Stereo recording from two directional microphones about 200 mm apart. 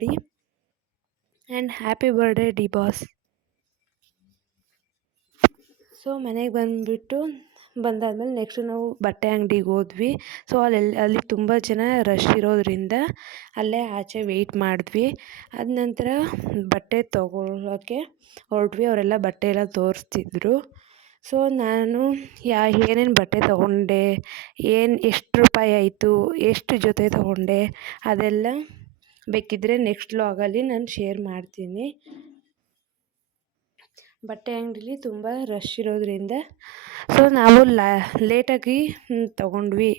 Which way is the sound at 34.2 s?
20° right (ahead or behind).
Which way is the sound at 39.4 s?
45° right (ahead or behind).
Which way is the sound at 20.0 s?
50° right (ahead or behind).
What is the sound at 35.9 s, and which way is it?
Speech, 35° right (ahead or behind).